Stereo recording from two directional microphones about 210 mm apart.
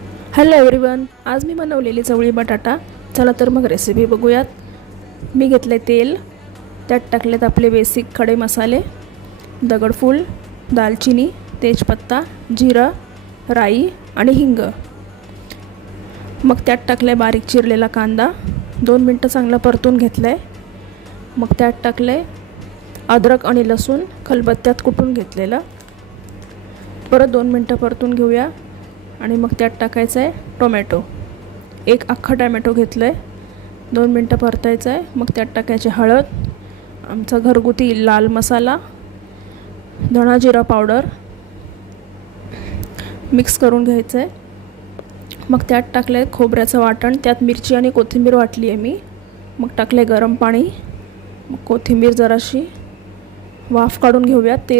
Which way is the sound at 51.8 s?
45° right (ahead or behind).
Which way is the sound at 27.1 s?
45° right (ahead or behind).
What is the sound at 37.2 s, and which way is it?
Speech, 45° right (ahead or behind).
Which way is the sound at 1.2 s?
50° right (ahead or behind).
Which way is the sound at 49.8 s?
45° right (ahead or behind).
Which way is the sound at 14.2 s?
45° right (ahead or behind).